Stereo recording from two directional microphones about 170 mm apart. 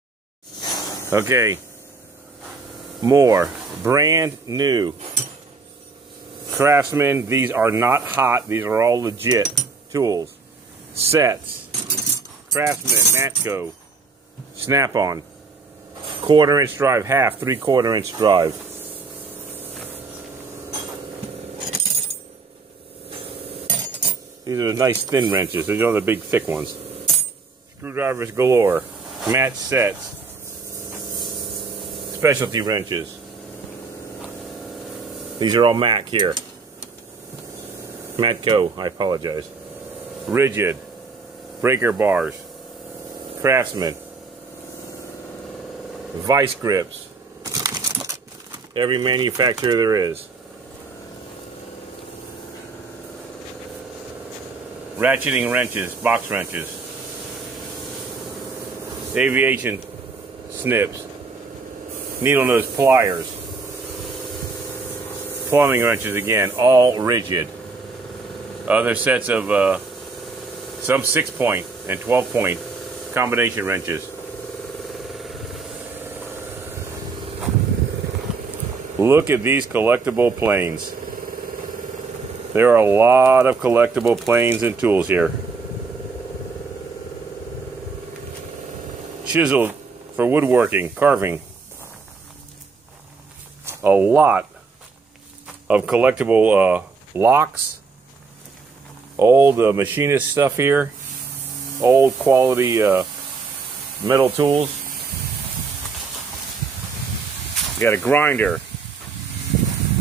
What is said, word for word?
Okay. More. Brand new. Craftsman, these are not hot. These are all legit tools. Sets. Craftsman, Matco. Snap-on. Quarter inch drive, half, three quarter inch drive. These are nice thin wrenches. These are the big thick ones. Screwdrivers galore. Match sets. Specialty wrenches. These are all Mac here. Matco, I apologize. Rigid. Breaker bars. Craftsman. Vice grips. Every manufacturer there is. Ratcheting wrenches, box wrenches. Aviation snips. Needle nose pliers. Plumbing wrenches again, all rigid. Other sets of uh, some six point and twelve point combination wrenches. Look at these collectible planes. There are a lot of collectible planes and tools here. Chiseled for woodworking, carving. A lot of collectible uh, locks. Old uh, machinist stuff here. Old quality uh, metal tools. You got a grinder.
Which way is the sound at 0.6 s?
25° left (ahead or behind).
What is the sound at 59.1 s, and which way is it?
Speech, 10° right (ahead or behind).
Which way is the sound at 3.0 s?
20° right (ahead or behind).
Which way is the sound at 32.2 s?
20° right (ahead or behind).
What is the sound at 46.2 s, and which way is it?
Speech, 20° right (ahead or behind).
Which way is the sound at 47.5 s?
20° right (ahead or behind).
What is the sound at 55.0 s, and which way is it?
Speech, 10° right (ahead or behind).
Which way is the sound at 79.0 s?
15° right (ahead or behind).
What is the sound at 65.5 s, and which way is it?
Speech, 10° right (ahead or behind).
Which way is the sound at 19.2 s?
10° right (ahead or behind).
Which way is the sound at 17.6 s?
25° right (ahead or behind).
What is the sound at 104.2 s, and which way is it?
Speech, 15° right (ahead or behind).